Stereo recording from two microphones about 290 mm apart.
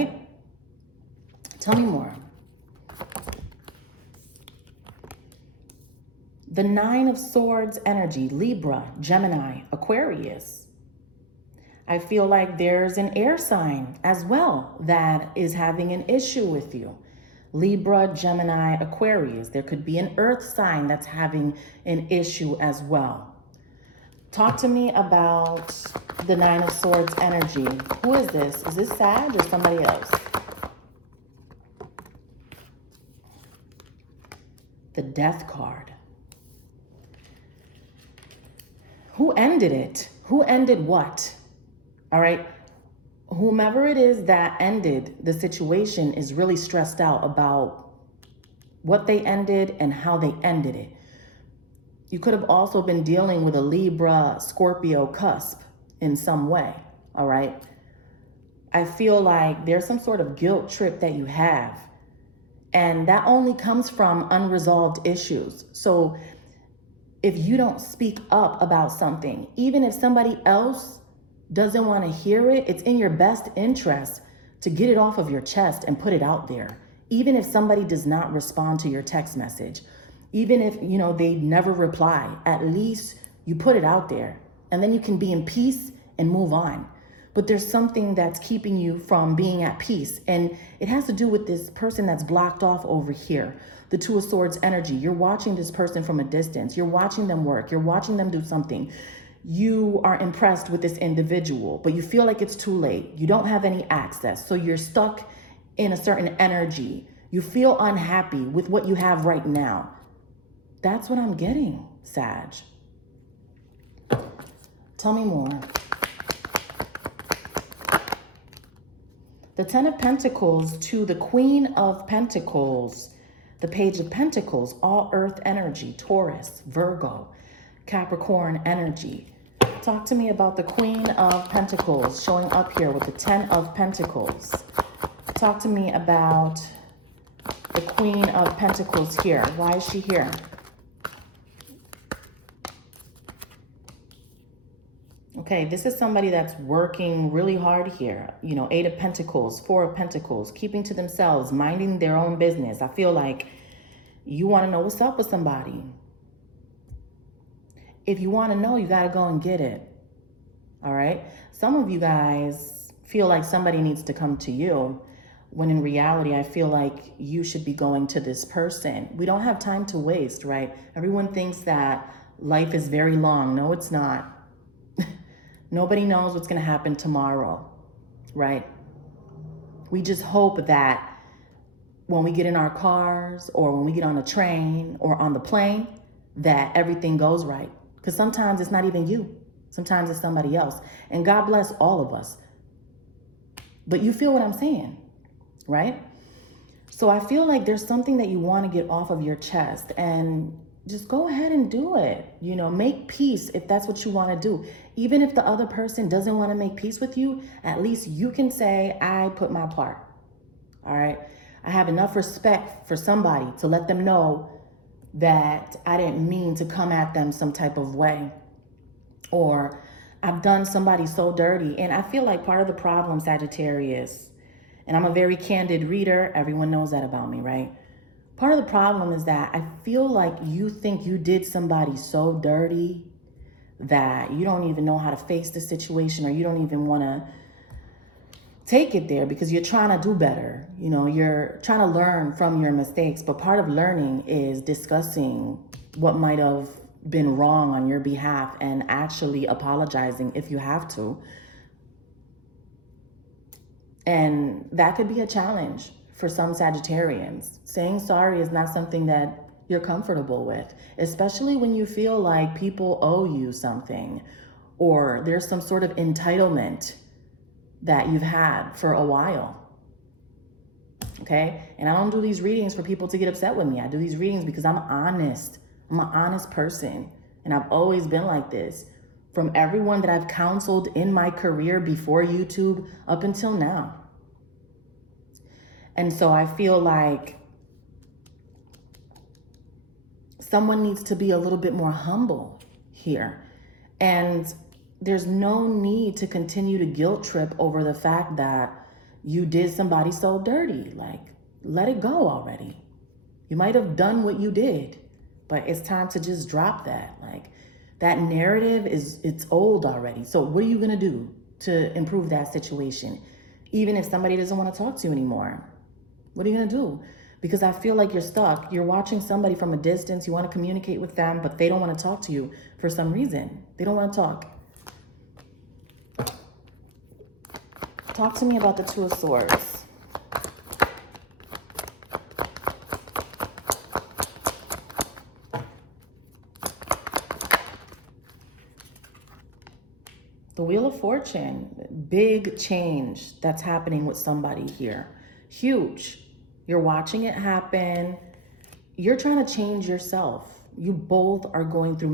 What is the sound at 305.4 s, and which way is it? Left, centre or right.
A woman's voice, right.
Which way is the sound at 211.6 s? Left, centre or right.
Right.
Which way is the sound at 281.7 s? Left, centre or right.
Right.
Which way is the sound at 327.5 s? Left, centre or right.
Centre.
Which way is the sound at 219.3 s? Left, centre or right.
Right.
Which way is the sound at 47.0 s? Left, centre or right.
Right.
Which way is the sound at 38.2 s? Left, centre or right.
Right.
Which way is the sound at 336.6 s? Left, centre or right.
Centre.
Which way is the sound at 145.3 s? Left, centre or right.
Right.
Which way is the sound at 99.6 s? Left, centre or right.
Right.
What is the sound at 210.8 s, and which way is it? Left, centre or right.
Speech, right.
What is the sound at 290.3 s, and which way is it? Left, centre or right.
Speech, right.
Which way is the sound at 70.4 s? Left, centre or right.
Right.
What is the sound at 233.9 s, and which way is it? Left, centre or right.
A woman's voice, right.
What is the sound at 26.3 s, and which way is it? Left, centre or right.
A woman's voice, right.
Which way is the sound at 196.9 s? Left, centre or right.
Right.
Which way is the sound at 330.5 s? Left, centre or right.
Centre.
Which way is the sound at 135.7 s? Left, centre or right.
Right.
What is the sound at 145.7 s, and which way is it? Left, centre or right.
Speech, right.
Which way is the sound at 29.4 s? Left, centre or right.
Centre.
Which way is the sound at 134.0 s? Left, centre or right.
Centre.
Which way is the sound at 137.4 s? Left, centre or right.
Centre.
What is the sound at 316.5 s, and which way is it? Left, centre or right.
A woman's voice, right.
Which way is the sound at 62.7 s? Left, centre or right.
Right.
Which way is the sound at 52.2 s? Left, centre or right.
Right.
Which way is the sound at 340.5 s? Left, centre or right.
Right.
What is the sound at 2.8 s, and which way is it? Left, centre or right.
Typing, centre.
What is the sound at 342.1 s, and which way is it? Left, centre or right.
Speech, right.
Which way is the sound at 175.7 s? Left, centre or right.
Right.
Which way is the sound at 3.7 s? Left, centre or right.
Centre.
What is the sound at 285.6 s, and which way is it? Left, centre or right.
A woman's voice, right.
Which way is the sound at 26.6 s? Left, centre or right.
Centre.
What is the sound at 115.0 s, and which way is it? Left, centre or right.
Speech, right.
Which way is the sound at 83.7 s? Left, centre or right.
Right.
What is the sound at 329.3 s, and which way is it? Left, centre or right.
Speech, centre.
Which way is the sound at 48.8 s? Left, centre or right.
Right.